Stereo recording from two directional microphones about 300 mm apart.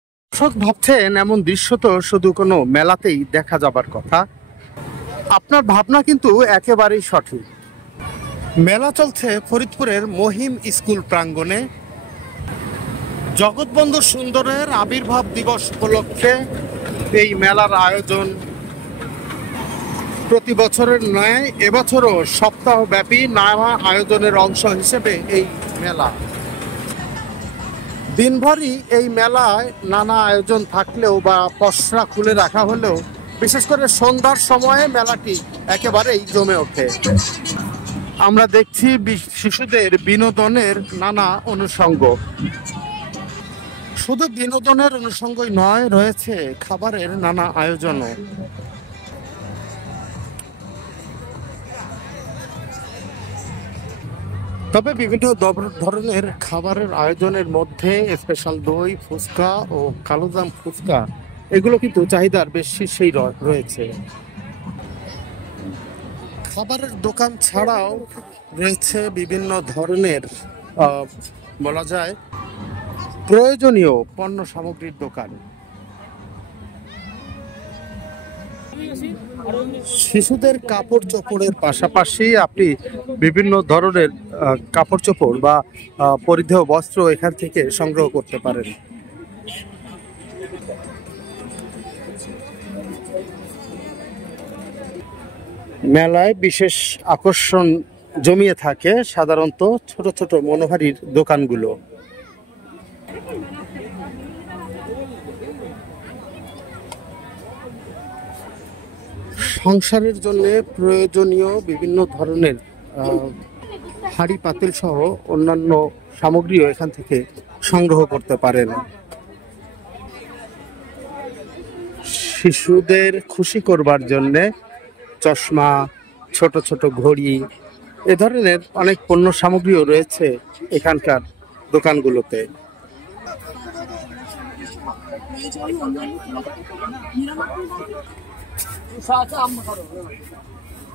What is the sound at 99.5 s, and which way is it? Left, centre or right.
A man's voice, right.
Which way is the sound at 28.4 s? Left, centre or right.
Right.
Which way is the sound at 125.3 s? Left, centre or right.
Right.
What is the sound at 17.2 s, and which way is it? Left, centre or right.
Speech, centre.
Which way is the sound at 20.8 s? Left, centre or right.
Right.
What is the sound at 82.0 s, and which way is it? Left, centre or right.
Speech, centre.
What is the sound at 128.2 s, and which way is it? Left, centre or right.
Speech, centre.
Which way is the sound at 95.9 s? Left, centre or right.
Right.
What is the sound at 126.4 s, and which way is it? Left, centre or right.
Speech, centre.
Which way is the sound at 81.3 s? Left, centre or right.
Right.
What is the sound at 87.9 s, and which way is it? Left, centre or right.
Speech, centre.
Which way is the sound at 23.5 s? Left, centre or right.
Right.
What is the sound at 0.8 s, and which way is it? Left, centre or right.
Speech, right.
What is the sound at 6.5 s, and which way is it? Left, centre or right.
Speech, right.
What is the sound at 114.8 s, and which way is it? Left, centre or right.
A man's voice, right.